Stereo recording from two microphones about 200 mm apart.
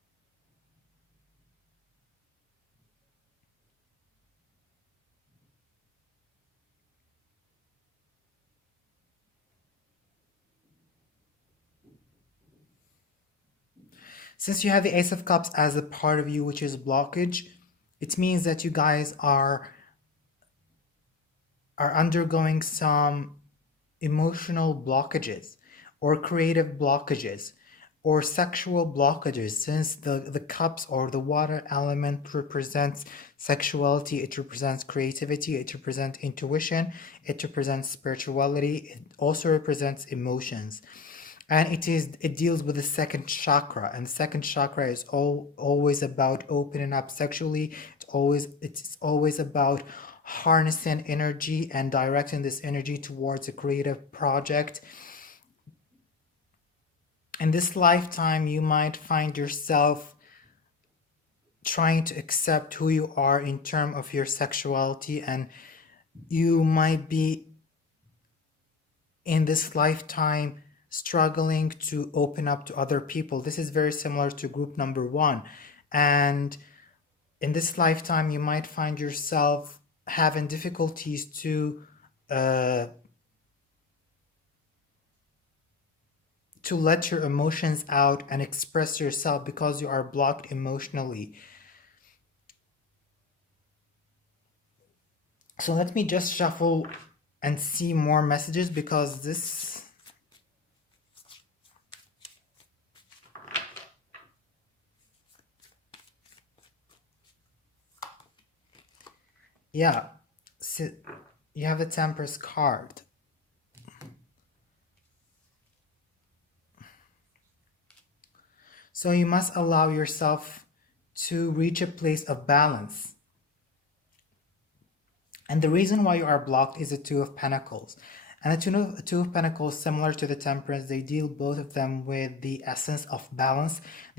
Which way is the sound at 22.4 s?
45° left (ahead or behind).